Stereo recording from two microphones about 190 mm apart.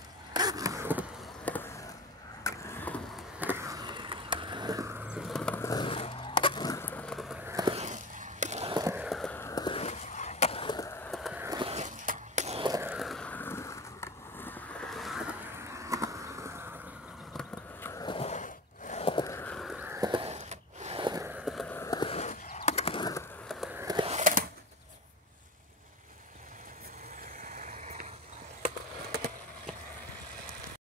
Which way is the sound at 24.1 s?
40° right (ahead or behind).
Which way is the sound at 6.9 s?
5° left (ahead or behind).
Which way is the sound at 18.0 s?
30° left (ahead or behind).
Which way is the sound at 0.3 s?
20° right (ahead or behind).